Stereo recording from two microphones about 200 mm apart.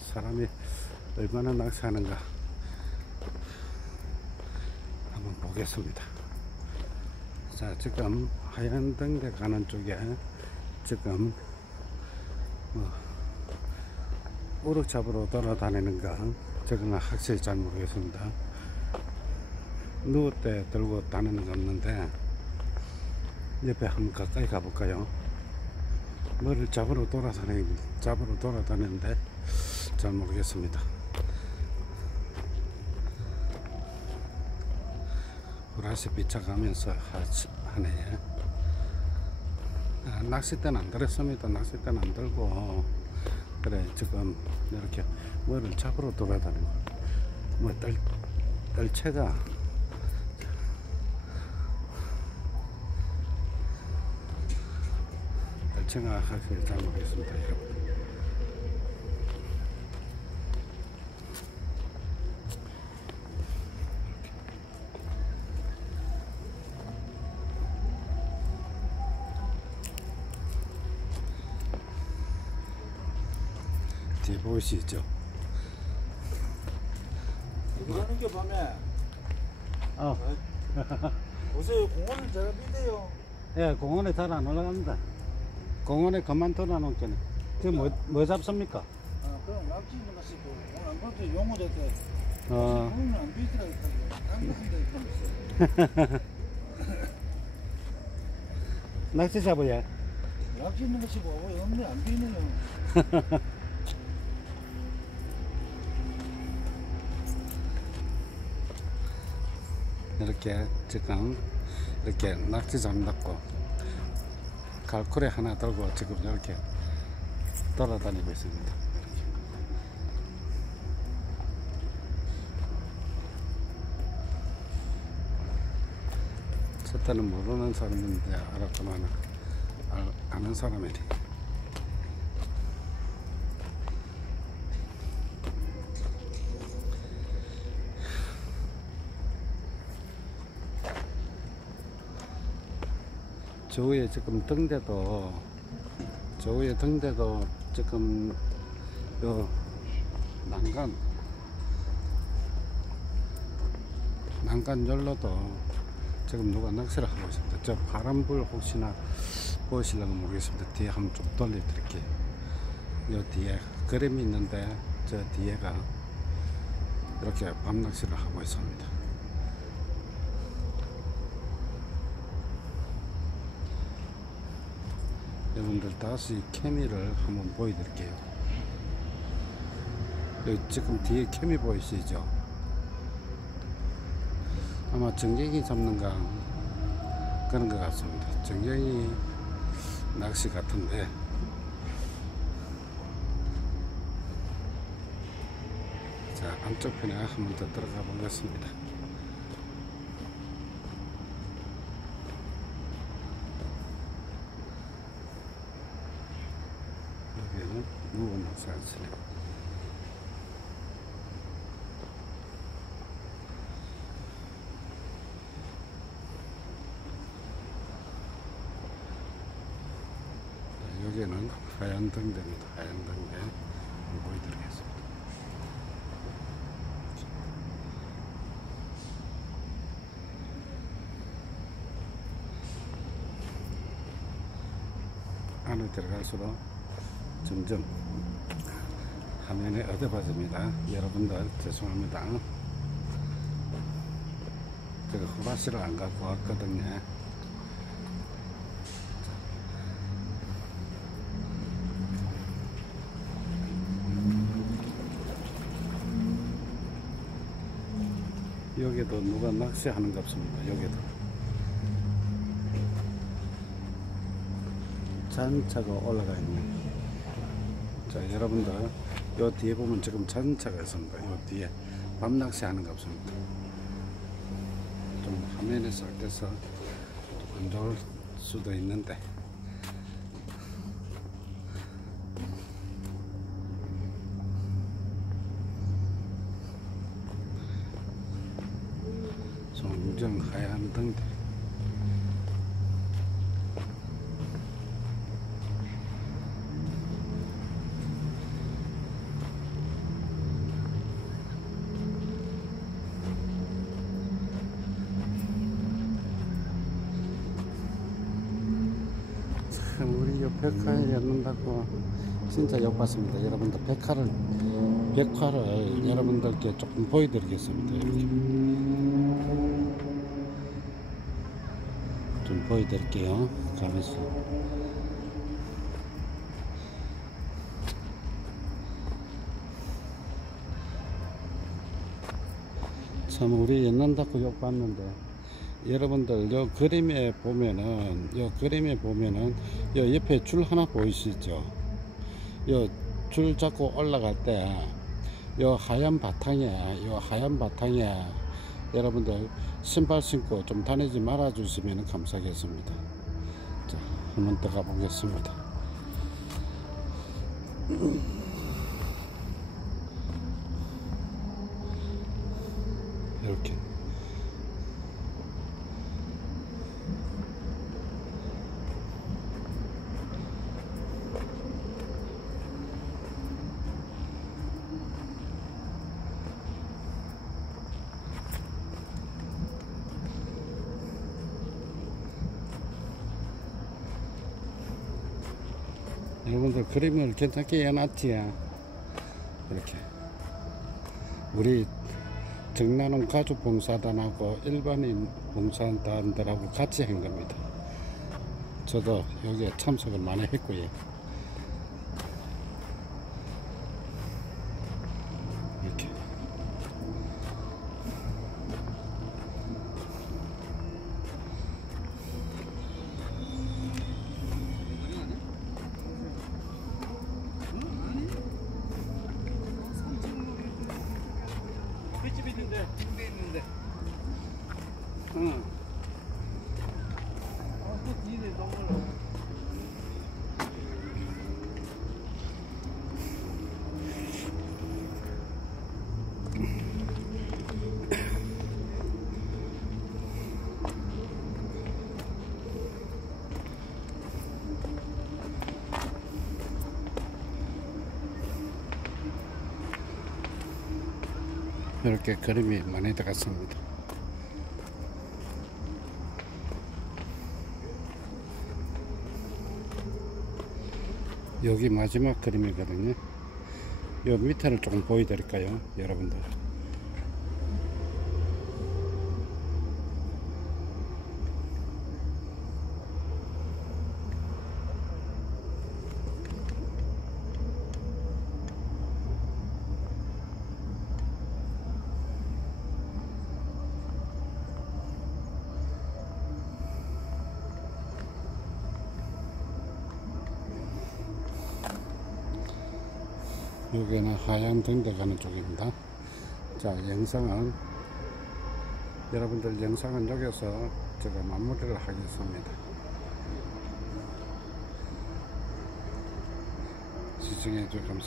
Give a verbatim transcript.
사람이 얼마나 낚시하는가 한번 보겠습니다. 자, 지금 하얀 등대 가는 쪽에 지금 뭐 우럭 잡으러 돌아다니는가 저거는 확실히 잘 모르겠습니다. 누울 때 들고 다니는 거 없는데 옆에 한번 가까이 가볼까요? 뭐를 잡으러 돌아다니, 잡으러 돌아다니는데 잘 모르겠습니다. 보라색 비쳐가면서 하네. 아, 낚싯대는 안 들었습니다. 낚싯대는 안 들고 그래 지금 이렇게 뭐를 잡으러 돌아다니고 뭐 뜰, 뜰채가 뜰채가 확실히 잘 모르겠습니다. 여러분 뒤에 보이시죠? 이거 하는 게 밤에 어. 보세요. 공원을 잘 믿어요. 예, 공원에 잘 안 올라갑니다. 공원에 그만 돌아놓겠네. 지금 뭐, 뭐 잡습니까? 아, 그럼 낚시는 가시고 오늘 안 그래도 용어한테 어. 공원을 안 믿으라고 했다고 낚시 잡아야 낚시는 가시고 왜 없네 안 믿네요. 이렇게 지금 이렇게 낙지 잡는다고 갈고리 하나 들고 지금 이렇게 돌아다니고 있습니다. 첫째는 모르는 사람인데 알았구만. 아는 사람이네. 저 위에 지금 등대도 저 위에 등대도 지금 요 난간 난간 열로도 지금 누가 낚시를 하고 있습니다. 저 파란불 혹시나 보이실려나 모르겠습니다. 뒤에 한번 좀 돌려드릴게요. 요 뒤에 그림이 있는데 저 뒤에가 이렇게 밤 낚시를 하고 있습니다. 여러분들 다시 케미를 한번 보여드릴게요. 여기 지금 뒤에 케미 보이시죠? 아마 정갱이 잡는가 그런 것 같습니다. 정갱이 낚시 같은데 자, 안쪽 편에 한번 더 들어가 보겠습니다. 누구 낚시하시네. 여기는 하얀 등대입니다. 하얀 등대 보여드리겠습니다. 안에 들어갈수록 점점 화면에 어두워집니다. 여러분들 죄송합니다. 제가 후라시를 안 갖고 왔거든요. 여기도 누가 낚시하는 거 없습니다. 여기도 잔차가 올라가 있네. 자, 여러분들 요 뒤에 보면 지금 잔차가 있습니다. 요 뒤에 밤 낚시 하는 거 없습니다. 좀 화면에 싹 돼서 안 좋을 수도 있는데 종종 하얀 등들 우리 요 백화에 였는다고 진짜 욕봤습니다. 여러분들 백화를 백화를 여러분들께 조금 보여드리겠습니다. 이렇게 좀 보여드릴게요. 가면서 참 우리 연난다고 욕봤는데 여러분들 요 그림에 보면은 요 그림에 보면은 요 옆에 줄 하나 보이시죠? 요 줄 잡고 올라갈 때 요 하얀 바탕에 요 하얀 바탕에 여러분들 신발 신고 좀 다니지 말아 주시면 감사하겠습니다. 자, 한번 더 가보겠습니다. 이렇게 여러분들 그림을 괜찮게 해놨지. 이렇게 우리 정나눔 가족봉사단하고 일반인 봉사단들하고 같이 한 겁니다. 저도 여기에 참석을 많이 했고요. 이렇게 횟집 있는데, 군대 있는데. 응. 아, 그 뒤에 넘어가. 이렇게 그림이 많이 들어갔습니다. 여기 마지막 그림이거든요. 요 밑에를 조금 보여드릴까요, 여러분들? 여기는 하얀 등대 가는 쪽입니다. 자, 영상은 여러분들 영상은 여기서 제가 마무리를 하겠습니다. 시청해 주셔서 감사합니다.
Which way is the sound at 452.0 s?
45° right (ahead or behind).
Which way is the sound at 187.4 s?
Centre (ahead or behind).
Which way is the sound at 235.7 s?
5° right (ahead or behind).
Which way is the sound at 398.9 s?
35° right (ahead or behind).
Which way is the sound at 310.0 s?
15° right (ahead or behind).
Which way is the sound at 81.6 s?
15° left (ahead or behind).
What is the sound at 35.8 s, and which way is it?
Speech, centre (ahead or behind).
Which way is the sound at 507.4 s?
5° right (ahead or behind).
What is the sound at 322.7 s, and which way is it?
Speech, 30° right (ahead or behind).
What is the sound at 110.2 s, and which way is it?
Speech, centre (ahead or behind).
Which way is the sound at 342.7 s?
30° right (ahead or behind).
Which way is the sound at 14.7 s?
10° left (ahead or behind).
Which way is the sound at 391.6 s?
40° right (ahead or behind).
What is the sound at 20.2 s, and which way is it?
Speech, 5° left (ahead or behind).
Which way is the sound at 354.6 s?
30° right (ahead or behind).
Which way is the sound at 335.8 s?
35° right (ahead or behind).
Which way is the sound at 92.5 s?
Centre (ahead or behind).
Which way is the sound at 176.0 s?
Centre (ahead or behind).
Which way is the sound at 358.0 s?
25° right (ahead or behind).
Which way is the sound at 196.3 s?
Centre (ahead or behind).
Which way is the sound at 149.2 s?
Centre (ahead or behind).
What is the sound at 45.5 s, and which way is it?
Speech, 5° left (ahead or behind).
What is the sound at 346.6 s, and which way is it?
Speech, 30° right (ahead or behind).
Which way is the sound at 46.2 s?
5° left (ahead or behind).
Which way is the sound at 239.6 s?
5° right (ahead or behind).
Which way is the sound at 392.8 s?
40° right (ahead or behind).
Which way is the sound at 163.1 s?
Centre (ahead or behind).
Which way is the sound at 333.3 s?
30° right (ahead or behind).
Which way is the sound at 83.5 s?
Centre (ahead or behind).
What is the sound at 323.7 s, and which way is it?
Speech, 30° right (ahead or behind).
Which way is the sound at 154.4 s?
Centre (ahead or behind).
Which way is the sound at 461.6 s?
45° right (ahead or behind).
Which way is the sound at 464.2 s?
45° right (ahead or behind).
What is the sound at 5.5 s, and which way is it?
Speech, 5° left (ahead or behind).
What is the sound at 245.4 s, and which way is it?
Speech, 5° right (ahead or behind).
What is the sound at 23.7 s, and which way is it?
Speech, 10° left (ahead or behind).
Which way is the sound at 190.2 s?
Centre (ahead or behind).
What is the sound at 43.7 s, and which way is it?
Speech, 10° left (ahead or behind).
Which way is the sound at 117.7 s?
5° right (ahead or behind).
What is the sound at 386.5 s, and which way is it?
Speech, 40° right (ahead or behind).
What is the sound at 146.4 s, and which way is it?
Speech, centre (ahead or behind).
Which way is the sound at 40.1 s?
5° left (ahead or behind).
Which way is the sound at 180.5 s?
Centre (ahead or behind).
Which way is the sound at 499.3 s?
10° right (ahead or behind).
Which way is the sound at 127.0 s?
Centre (ahead or behind).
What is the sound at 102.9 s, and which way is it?
Speech, 5° left (ahead or behind).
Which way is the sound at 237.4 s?
10° right (ahead or behind).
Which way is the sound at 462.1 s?
45° right (ahead or behind).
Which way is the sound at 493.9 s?
30° right (ahead or behind).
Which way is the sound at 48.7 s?
5° left (ahead or behind).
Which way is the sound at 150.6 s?
Centre (ahead or behind).